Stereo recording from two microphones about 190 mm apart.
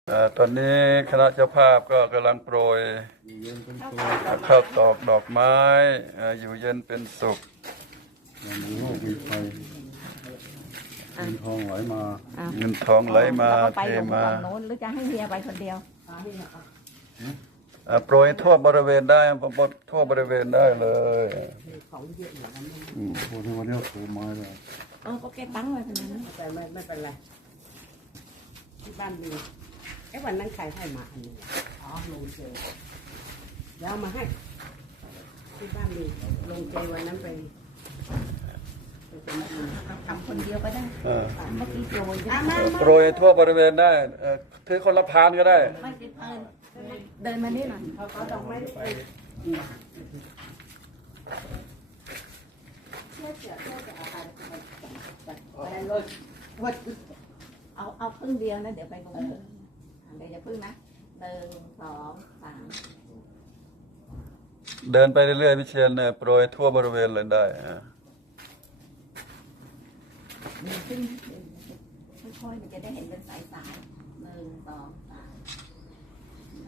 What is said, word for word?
ตอนนี้คณะเจ้าภาพก็กำลังโปรยข้าวตอกดอกไม้อยู่เย็นเป็นสุขมีโลกมีไฟเงินทองไหลมาเงินทองไหลมาเทมาโน้นหรือจะให้เมียไปคนเดียวโปรยทั่วบริเวณได้ปดทั่วบริเวณได้เลยโอ้โหวันนี้โผล่ไม้เลยเออก็แกตั้งไว้คนนั้นแต่ไม่ไม่เป็นไรที่บ้านมีไอ้วันนั้นใครให้มาอันนี้อ๋อลงเจแล้วมาให้ที่บ้านมีลงเจวันนั้นไปทำคนเดียวก็ได้เมื่อกี้โปรยโปรยทั่วบริเวณได้ถือคนละพานก็ได้ไม่ติดเพลินเดินมานี่หน่อยเขาเขาดอกไม้ไปเอาเอาครึ่งเดียวนะเดี๋ยวไปตรงนี้เดี๋ยวจะพึ่งนะหนึ่งสองสามเดินไปเรื่อยๆพี่เชียนเนี่ยโปรยทั่วบริเวณเลยได้ค่อยๆมันจะได้เห็นเป็นสายๆหนึ่งสองสาม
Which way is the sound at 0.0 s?
70° right (ahead or behind).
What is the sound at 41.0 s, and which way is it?
Speech, 70° right (ahead or behind).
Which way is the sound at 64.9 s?
70° right (ahead or behind).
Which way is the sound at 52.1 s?
65° right (ahead or behind).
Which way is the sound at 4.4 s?
65° right (ahead or behind).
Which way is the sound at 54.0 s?
60° right (ahead or behind).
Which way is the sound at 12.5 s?
65° right (ahead or behind).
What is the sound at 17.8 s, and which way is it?
Speech, 70° right (ahead or behind).